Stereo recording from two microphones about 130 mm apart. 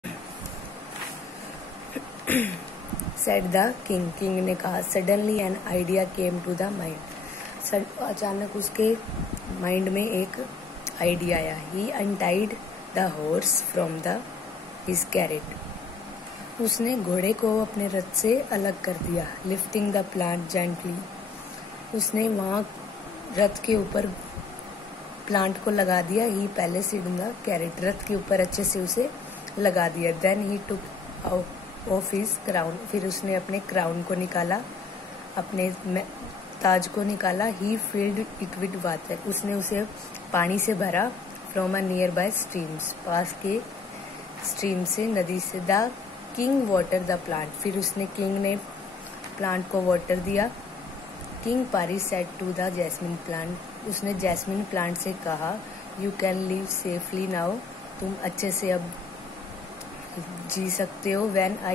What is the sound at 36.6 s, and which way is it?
A woman's voice, 25° left (ahead or behind).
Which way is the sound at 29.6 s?
25° left (ahead or behind).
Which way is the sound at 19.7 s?
25° left (ahead or behind).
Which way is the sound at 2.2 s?
15° left (ahead or behind).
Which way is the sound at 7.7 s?
15° left (ahead or behind).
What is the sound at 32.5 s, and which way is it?
A woman's voice, 25° left (ahead or behind).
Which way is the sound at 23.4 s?
30° left (ahead or behind).